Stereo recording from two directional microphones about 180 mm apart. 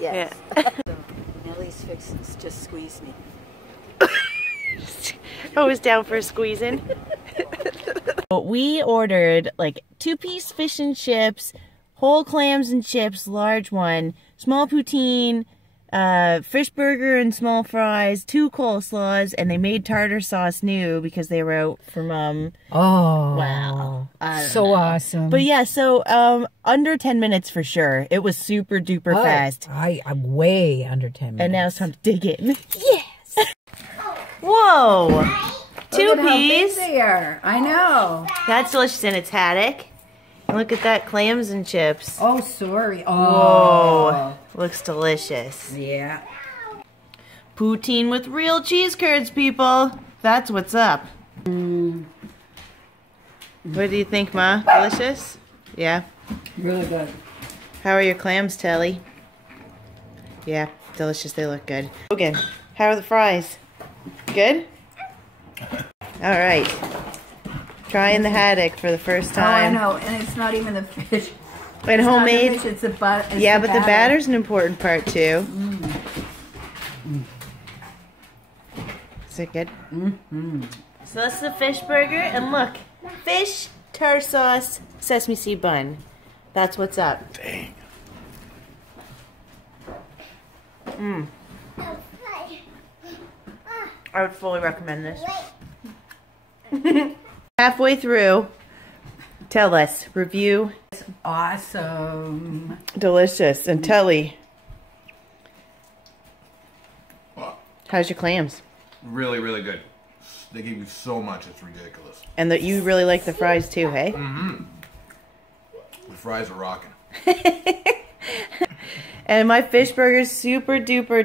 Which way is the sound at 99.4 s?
10° right (ahead or behind).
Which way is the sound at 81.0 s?
10° left (ahead or behind).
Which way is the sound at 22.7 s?
30° left (ahead or behind).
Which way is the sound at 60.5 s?
Centre (ahead or behind).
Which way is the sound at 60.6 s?
Centre (ahead or behind).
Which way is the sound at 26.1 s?
10° right (ahead or behind).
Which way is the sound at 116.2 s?
20° left (ahead or behind).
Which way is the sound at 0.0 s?
10° left (ahead or behind).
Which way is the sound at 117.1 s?
5° right (ahead or behind).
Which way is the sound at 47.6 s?
5° left (ahead or behind).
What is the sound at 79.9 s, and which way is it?
Speech, 20° left (ahead or behind).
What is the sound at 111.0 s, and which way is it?
Speech, 15° left (ahead or behind).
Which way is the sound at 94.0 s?
5° left (ahead or behind).